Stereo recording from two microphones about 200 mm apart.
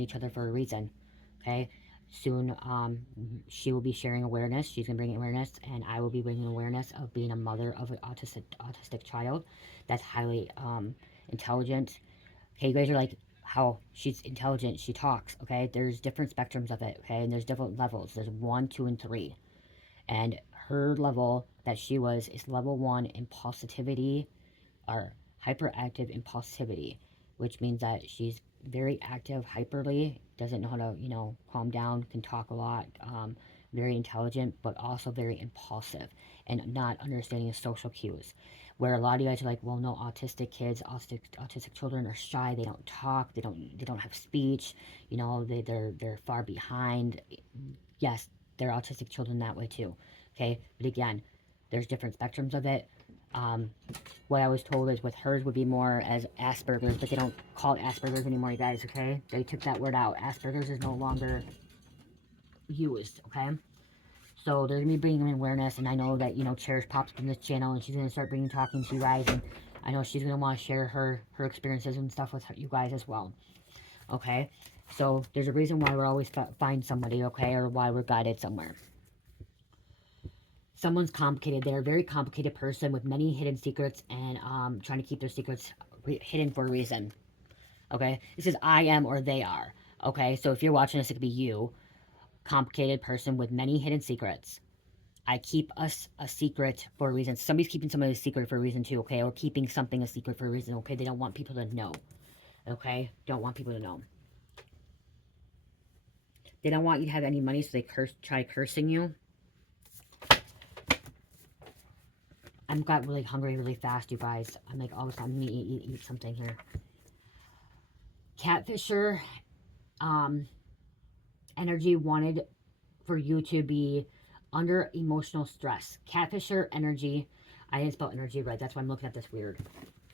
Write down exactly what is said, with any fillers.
each other for a reason, okay? Soon, um, she will be sharing awareness. She's going to bring awareness, and I will be bringing awareness of being a mother of an autistic, autistic child that's highly um, intelligent. Okay, you guys are like, how she's intelligent, she talks, okay? There's different spectrums of it, okay? And there's different levels. There's one, two, and three. And her level that she was is level one impulsivity, or hyperactive impulsivity, which means that she's very active, hyperly, doesn't know how to, you know, calm down, can talk a lot, um, very intelligent, but also very impulsive, and not understanding the social cues. Where a lot of you guys are like, well, no, autistic kids, autistic autistic children are shy. They don't talk. They don't. They don't have speech. You know, they they're they're far behind. Yes, they're autistic children that way too. Okay, but again, there's different spectrums of it. Um, what I was told is with hers would be more as Asperger's, but they don't call it Asperger's anymore, you guys. Okay, they took that word out. Asperger's is no longer used. Okay. So they're going to be bringing awareness, and I know that, you know, Cherish pops up in this channel, and she's going to start bringing talking to you guys, and I know she's going to want to share her, her experiences and stuff with you guys as well, okay? So there's a reason why we're always find somebody, okay, or why we're guided somewhere. Someone's complicated. They're a very complicated person with many hidden secrets, and um, trying to keep their secrets hidden for a reason, okay? This is I am or they are, okay? So if you're watching this, it could be you. Complicated person with many hidden secrets. I keep us a secret for a reason. Somebody's keeping somebody a secret for a reason too, okay? Or keeping something a secret for a reason, okay? They don't want people to know, okay? Don't want people to know. They don't want you to have any money, so they curse, try cursing you. I'm got really hungry really fast, you guys. I'm like, all of a sudden, I'm gonna eat, eat, eat something here. Catfisher, um... energy wanted for you to be under emotional stress. Catfisher energy. I didn't spell energy right. That's why I'm looking at this weird.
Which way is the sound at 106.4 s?
40° left (ahead or behind).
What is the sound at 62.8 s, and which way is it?
Speech, 25° left (ahead or behind).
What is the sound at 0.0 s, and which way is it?
Speech, 35° left (ahead or behind).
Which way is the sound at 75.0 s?
35° left (ahead or behind).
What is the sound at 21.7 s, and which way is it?
Speech, 30° left (ahead or behind).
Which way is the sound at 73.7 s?
35° left (ahead or behind).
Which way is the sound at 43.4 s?
35° left (ahead or behind).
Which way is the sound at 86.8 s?
40° left (ahead or behind).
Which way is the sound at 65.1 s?
30° left (ahead or behind).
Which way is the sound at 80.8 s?
30° left (ahead or behind).